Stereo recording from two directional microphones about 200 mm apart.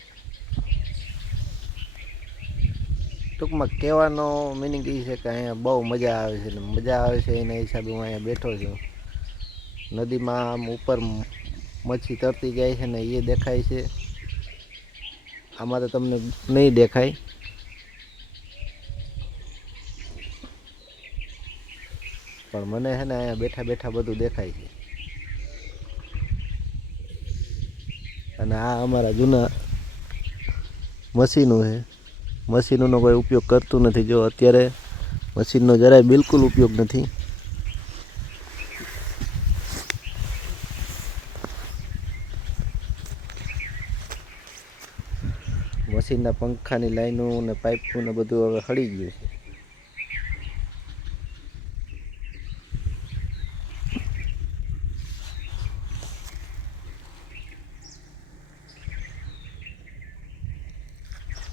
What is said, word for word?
ટૂંકમાં કહેવાનો મિનિંગ એ છે કે અહીંયા બહુ મજા આવે છે ને મજા આવે છે એના હિસાબે હું અહીંયા બેઠો છું. નદીમાં આમ ઉપર મચ્છી તરતી જાય છે ને એ દેખાય છે. આમાં તો તમને નહીં દેખાય. પણ મને છે ને અહીંયા બેઠા બેઠા બધું દેખાય છે. અને આ અમારા જૂના મશીનો છે. મશીનોનો કોઈ ઉપયોગ કરતું નથી. જો અત્યારે મશીનનો જરાય બિલકુલ ઉપયોગ નથી. મશીનના પંખાની લાઈનો ને પાઇપો ને બધું હવે હળી ગયું છે.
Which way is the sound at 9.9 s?
Centre (ahead or behind).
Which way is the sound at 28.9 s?
40° left (ahead or behind).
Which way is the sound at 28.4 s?
5° left (ahead or behind).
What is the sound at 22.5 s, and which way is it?
Speech, 15° left (ahead or behind).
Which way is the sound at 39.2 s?
25° right (ahead or behind).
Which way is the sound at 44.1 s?
45° right (ahead or behind).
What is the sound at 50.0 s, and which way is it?
Bird, 40° left (ahead or behind).